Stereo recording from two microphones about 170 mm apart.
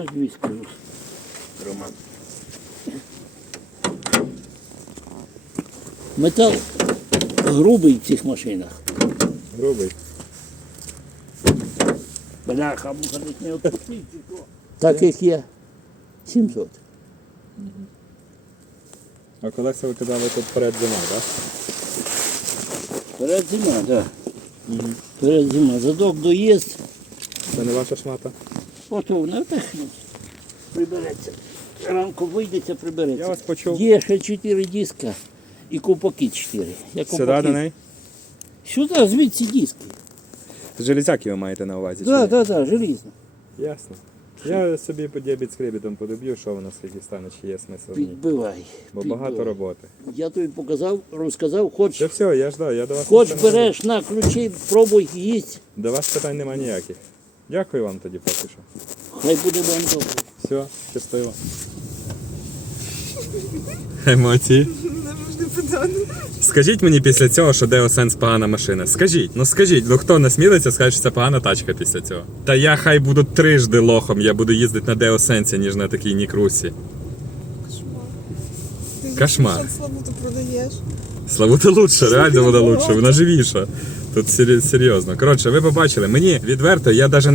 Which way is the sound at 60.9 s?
20° right (ahead or behind).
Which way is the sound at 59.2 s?
5° left (ahead or behind).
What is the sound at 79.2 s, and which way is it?
Speech, 20° right (ahead or behind).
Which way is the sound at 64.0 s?
15° right (ahead or behind).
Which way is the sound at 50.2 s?
5° left (ahead or behind).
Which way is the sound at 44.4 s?
15° right (ahead or behind).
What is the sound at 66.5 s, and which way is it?
Speech, 15° right (ahead or behind).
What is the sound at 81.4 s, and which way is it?
Speech, 15° right (ahead or behind).